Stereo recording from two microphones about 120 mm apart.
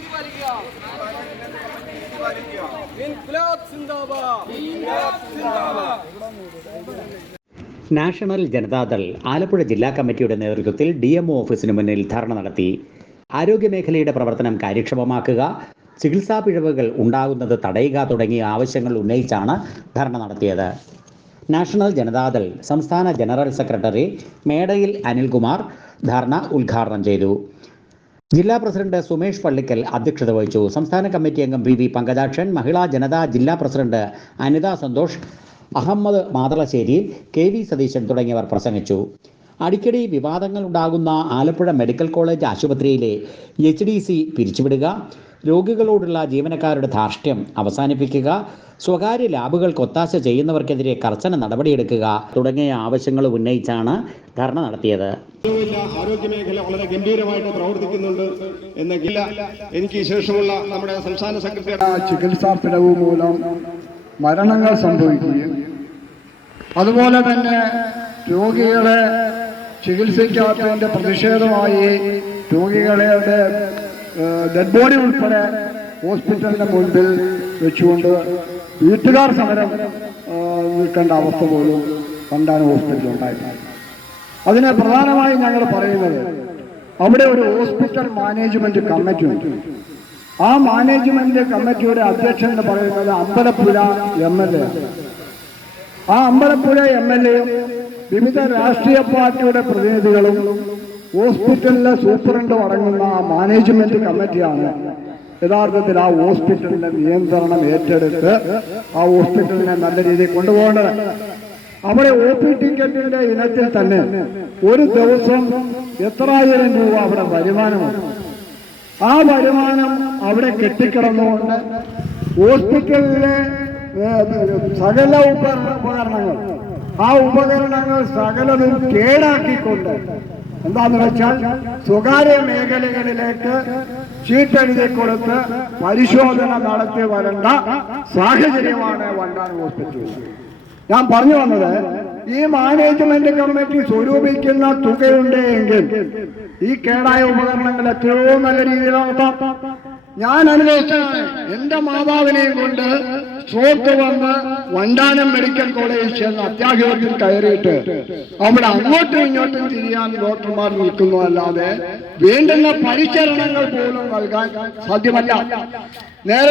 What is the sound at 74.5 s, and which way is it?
A man's voice, 60° right (ahead or behind).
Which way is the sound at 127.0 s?
65° right (ahead or behind).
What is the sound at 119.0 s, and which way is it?
A man's voice, 55° right (ahead or behind).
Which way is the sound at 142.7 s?
60° right (ahead or behind).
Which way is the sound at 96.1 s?
55° right (ahead or behind).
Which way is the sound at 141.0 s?
55° right (ahead or behind).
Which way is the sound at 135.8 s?
70° right (ahead or behind).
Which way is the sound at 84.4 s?
55° right (ahead or behind).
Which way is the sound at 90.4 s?
55° right (ahead or behind).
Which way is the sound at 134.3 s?
60° right (ahead or behind).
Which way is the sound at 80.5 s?
50° right (ahead or behind).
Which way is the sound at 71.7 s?
55° right (ahead or behind).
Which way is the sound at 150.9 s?
25° right (ahead or behind).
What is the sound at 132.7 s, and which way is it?
A man's voice, 30° right (ahead or behind).